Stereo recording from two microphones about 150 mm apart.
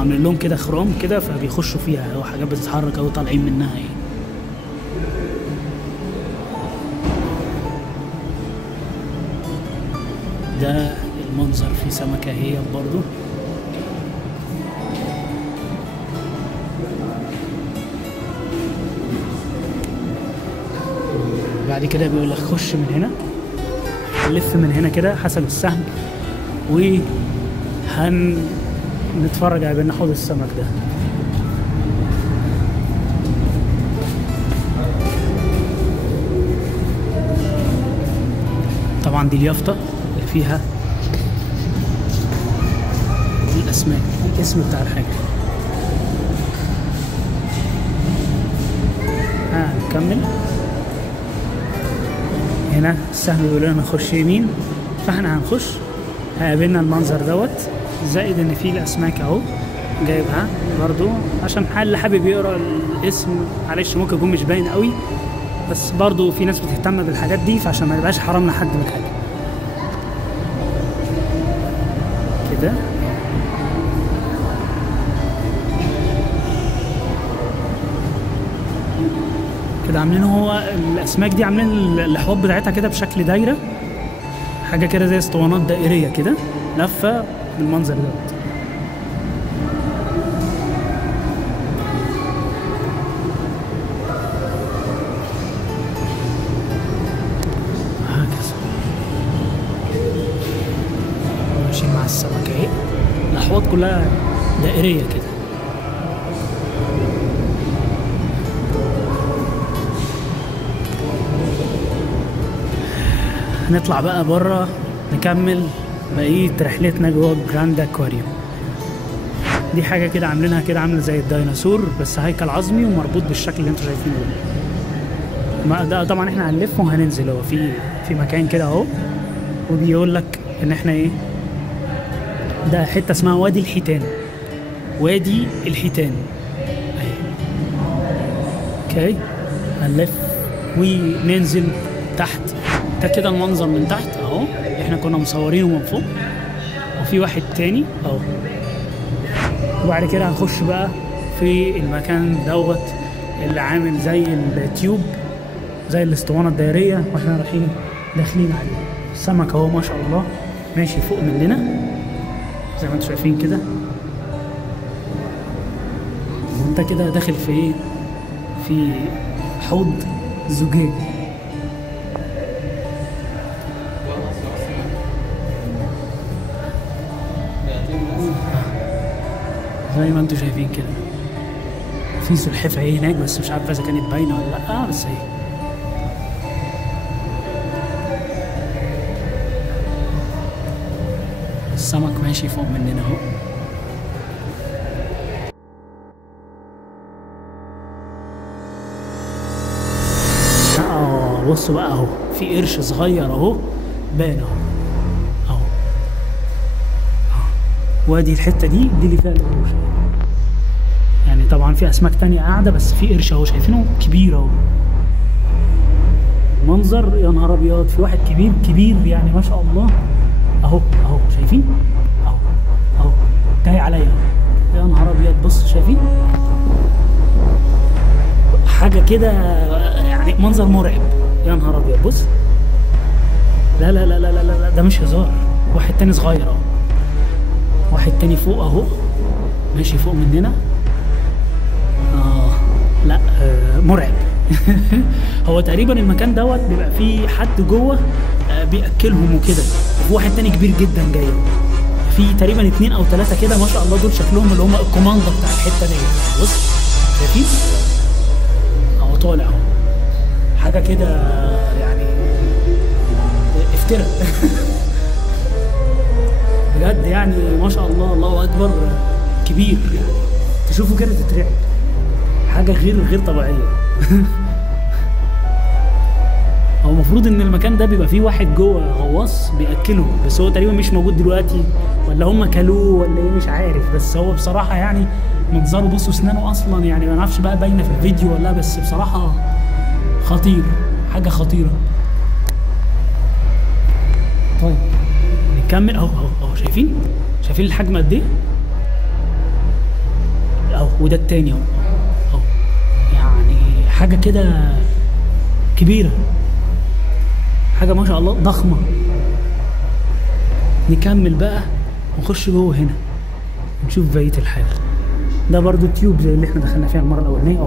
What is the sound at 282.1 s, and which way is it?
Speech, 5° right (ahead or behind).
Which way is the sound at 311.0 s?
5° left (ahead or behind).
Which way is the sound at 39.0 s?
5° right (ahead or behind).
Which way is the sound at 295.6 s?
10° right (ahead or behind).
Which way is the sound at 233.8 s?
10° right (ahead or behind).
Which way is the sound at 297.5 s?
5° right (ahead or behind).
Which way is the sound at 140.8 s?
10° left (ahead or behind).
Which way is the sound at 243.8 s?
Centre (ahead or behind).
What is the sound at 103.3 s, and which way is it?
Vehicle, 10° right (ahead or behind).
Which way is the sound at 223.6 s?
15° right (ahead or behind).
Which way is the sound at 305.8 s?
10° right (ahead or behind).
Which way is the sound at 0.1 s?
Centre (ahead or behind).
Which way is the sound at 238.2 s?
5° right (ahead or behind).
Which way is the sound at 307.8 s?
15° right (ahead or behind).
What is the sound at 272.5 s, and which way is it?
Speech, 20° right (ahead or behind).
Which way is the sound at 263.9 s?
Centre (ahead or behind).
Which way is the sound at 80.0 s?
10° right (ahead or behind).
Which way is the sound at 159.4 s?
5° right (ahead or behind).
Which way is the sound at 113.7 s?
Centre (ahead or behind).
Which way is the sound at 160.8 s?
15° right (ahead or behind).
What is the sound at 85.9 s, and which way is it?
Speech, 15° right (ahead or behind).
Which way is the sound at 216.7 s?
15° right (ahead or behind).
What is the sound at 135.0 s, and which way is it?
Speech, centre (ahead or behind).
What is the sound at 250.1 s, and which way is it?
Speech, centre (ahead or behind).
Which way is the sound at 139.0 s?
10° left (ahead or behind).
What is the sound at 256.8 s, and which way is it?
Music, centre (ahead or behind).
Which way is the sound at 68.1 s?
15° right (ahead or behind).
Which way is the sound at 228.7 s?
Centre (ahead or behind).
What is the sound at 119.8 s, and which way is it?
Speech, 10° right (ahead or behind).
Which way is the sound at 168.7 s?
10° right (ahead or behind).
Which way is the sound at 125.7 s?
15° right (ahead or behind).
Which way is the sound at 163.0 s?
10° right (ahead or behind).